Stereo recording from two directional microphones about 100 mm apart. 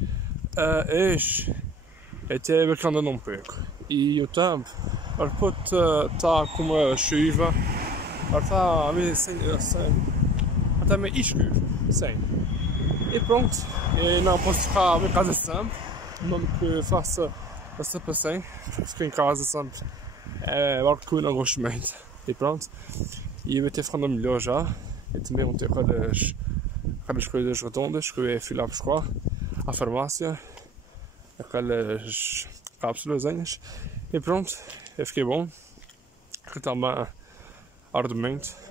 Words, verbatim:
Ești e teve quando non pego. E o tempo, al pot ta come schuiva, al ta me sen sen. Al ta me ischuiva, sen. E pronto, e não posso ficar em casa sempre, não que faça essa passagem, fico em casa sempre, é algo que eu não gosto muito. E pronto, e eu vou ter ficando melhor já, e também vou ter aquelas, aquelas coisas redondas que eu ia filar buscar à farmácia, aquelas cápsulas, e pronto, eu fiquei bom, que está uma arde muito,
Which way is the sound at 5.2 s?
20° right (ahead or behind).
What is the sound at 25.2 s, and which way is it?
Speech, 40° right (ahead or behind).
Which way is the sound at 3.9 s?
45° right (ahead or behind).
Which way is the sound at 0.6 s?
25° right (ahead or behind).